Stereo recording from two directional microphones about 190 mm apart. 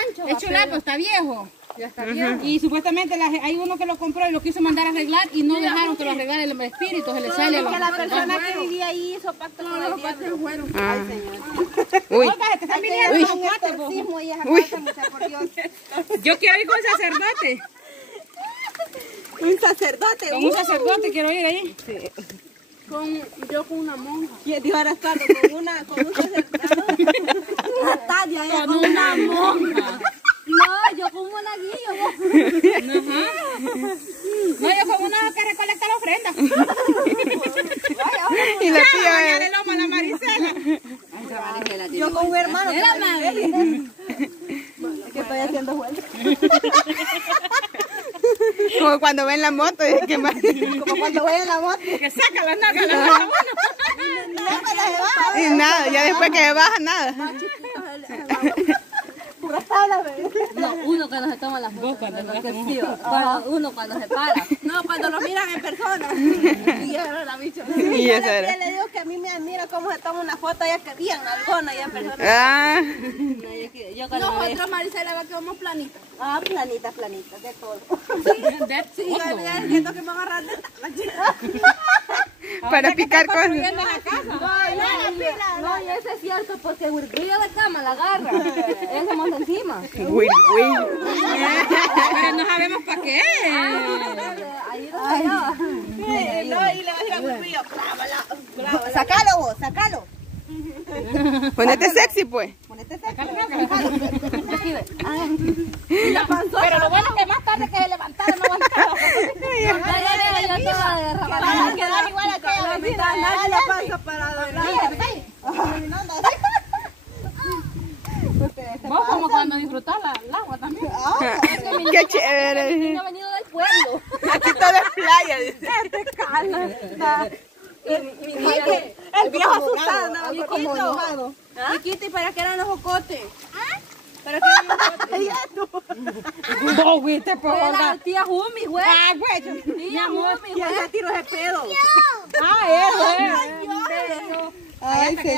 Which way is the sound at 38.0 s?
25° right (ahead or behind).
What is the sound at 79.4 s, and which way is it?
Speech, 5° left (ahead or behind).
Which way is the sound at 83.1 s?
10° right (ahead or behind).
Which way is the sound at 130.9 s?
20° left (ahead or behind).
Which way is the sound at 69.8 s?
5° right (ahead or behind).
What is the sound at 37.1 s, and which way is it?
Snake, 65° right (ahead or behind).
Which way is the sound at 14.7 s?
45° right (ahead or behind).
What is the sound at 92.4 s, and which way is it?
Speech, 65° right (ahead or behind).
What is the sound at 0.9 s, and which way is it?
Speech, 35° right (ahead or behind).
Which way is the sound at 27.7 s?
10° left (ahead or behind).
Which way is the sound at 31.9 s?
5° right (ahead or behind).